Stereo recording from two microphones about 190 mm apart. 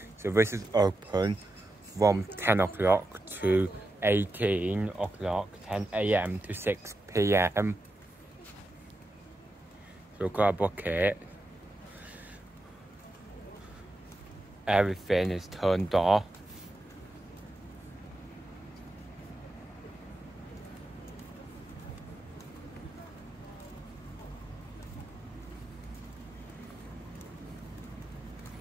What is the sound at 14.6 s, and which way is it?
Speech, 5° right (ahead or behind).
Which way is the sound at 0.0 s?
15° right (ahead or behind).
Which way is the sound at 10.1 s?
10° right (ahead or behind).